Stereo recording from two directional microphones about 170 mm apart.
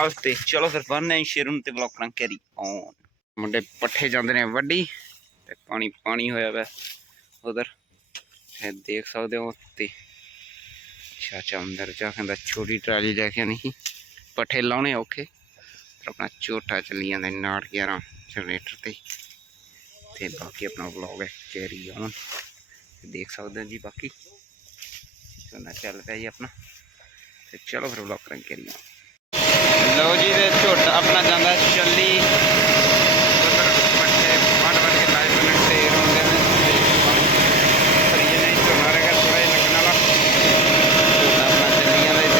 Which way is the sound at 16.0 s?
Centre (ahead or behind).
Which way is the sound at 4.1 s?
Centre (ahead or behind).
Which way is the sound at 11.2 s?
10° left (ahead or behind).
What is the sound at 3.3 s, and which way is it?
Speech, 10° left (ahead or behind).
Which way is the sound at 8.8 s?
10° left (ahead or behind).